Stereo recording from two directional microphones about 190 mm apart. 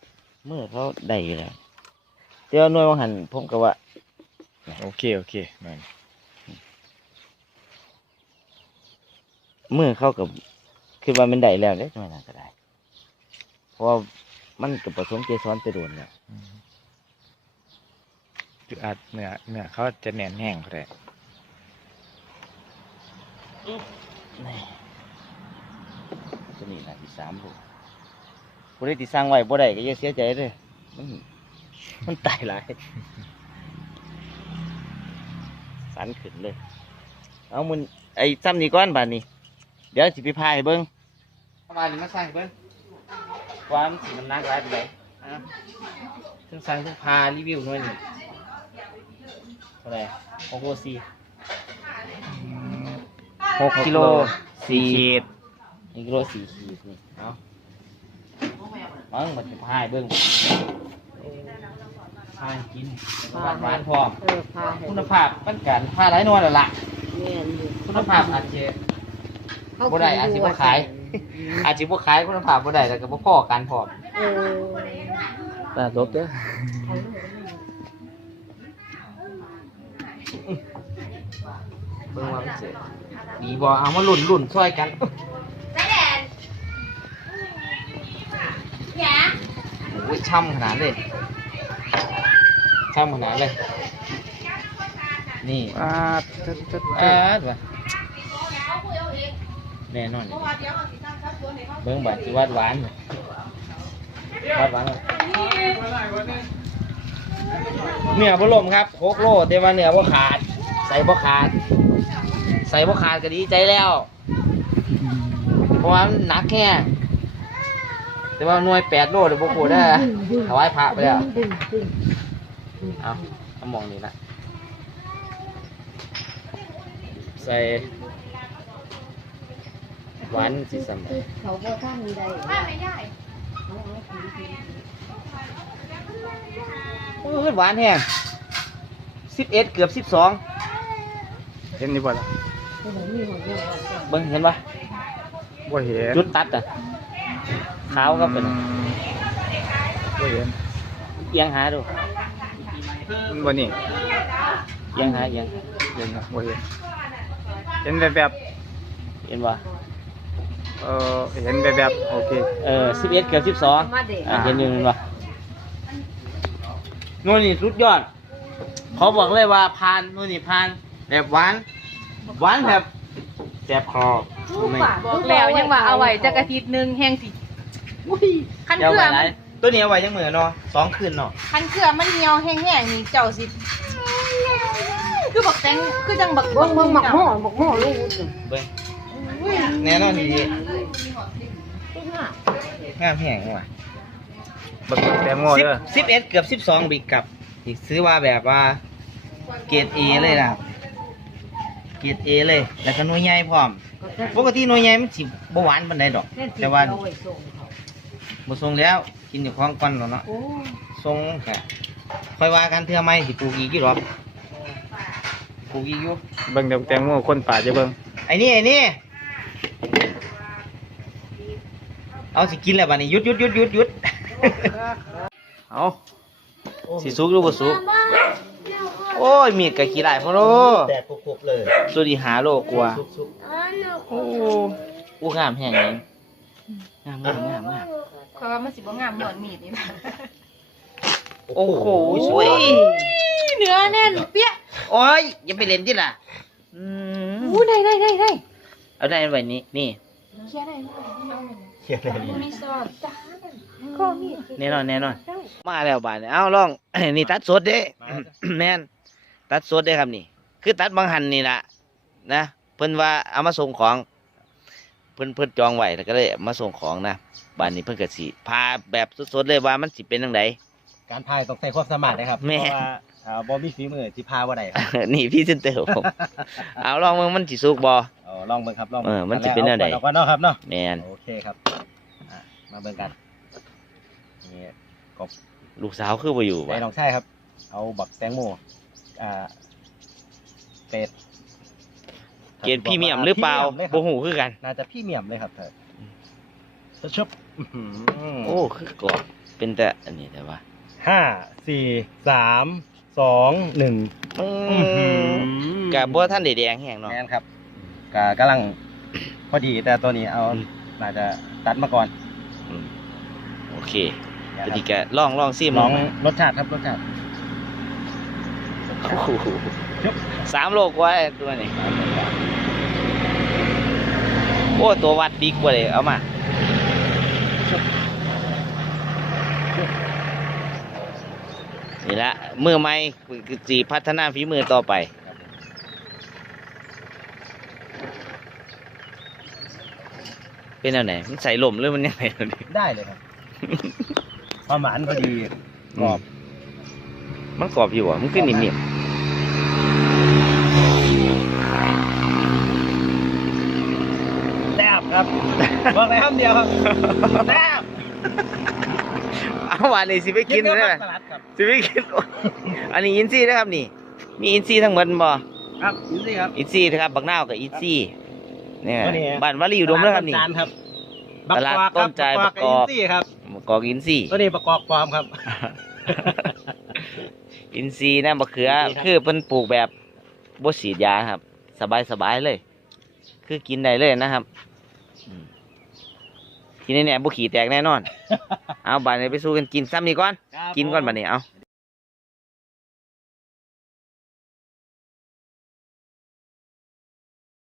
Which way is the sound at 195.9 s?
60° left (ahead or behind).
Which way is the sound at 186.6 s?
5° right (ahead or behind).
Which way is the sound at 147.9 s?
15° left (ahead or behind).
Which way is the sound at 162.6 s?
15° left (ahead or behind).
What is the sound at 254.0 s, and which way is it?
Speech, 15° right (ahead or behind).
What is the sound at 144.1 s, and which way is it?
Speech, 20° left (ahead or behind).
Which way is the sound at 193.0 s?
60° left (ahead or behind).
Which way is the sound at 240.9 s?
10° left (ahead or behind).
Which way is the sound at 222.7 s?
45° left (ahead or behind).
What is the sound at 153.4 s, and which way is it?
Speech, 10° right (ahead or behind).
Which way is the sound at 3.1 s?
25° left (ahead or behind).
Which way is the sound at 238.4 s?
10° left (ahead or behind).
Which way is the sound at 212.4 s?
40° left (ahead or behind).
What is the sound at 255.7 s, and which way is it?
Speech, centre (ahead or behind).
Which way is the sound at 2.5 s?
30° left (ahead or behind).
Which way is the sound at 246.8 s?
5° left (ahead or behind).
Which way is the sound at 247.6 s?
20° left (ahead or behind).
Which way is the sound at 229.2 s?
5° left (ahead or behind).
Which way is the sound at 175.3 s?
15° right (ahead or behind).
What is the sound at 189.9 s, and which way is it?
Speech, 35° left (ahead or behind).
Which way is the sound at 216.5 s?
5° right (ahead or behind).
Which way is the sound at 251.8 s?
45° left (ahead or behind).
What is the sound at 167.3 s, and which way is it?
Speech, 25° left (ahead or behind).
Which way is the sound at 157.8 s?
5° right (ahead or behind).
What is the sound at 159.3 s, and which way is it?
Speech, 20° left (ahead or behind).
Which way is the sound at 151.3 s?
15° left (ahead or behind).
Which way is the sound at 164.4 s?
20° left (ahead or behind).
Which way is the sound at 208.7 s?
45° left (ahead or behind).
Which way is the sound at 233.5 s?
30° left (ahead or behind).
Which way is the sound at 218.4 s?
45° left (ahead or behind).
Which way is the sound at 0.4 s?
25° left (ahead or behind).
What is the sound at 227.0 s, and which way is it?
Speech, 5° left (ahead or behind).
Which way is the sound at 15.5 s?
30° left (ahead or behind).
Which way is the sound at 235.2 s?
Centre (ahead or behind).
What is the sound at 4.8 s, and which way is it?
Speech, 5° right (ahead or behind).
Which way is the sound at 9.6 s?
25° left (ahead or behind).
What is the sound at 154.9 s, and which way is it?
Speech, 20° left (ahead or behind).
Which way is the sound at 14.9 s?
20° left (ahead or behind).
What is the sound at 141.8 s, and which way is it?
Speech, 15° right (ahead or behind).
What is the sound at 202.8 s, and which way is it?
A man's voice, 45° left (ahead or behind).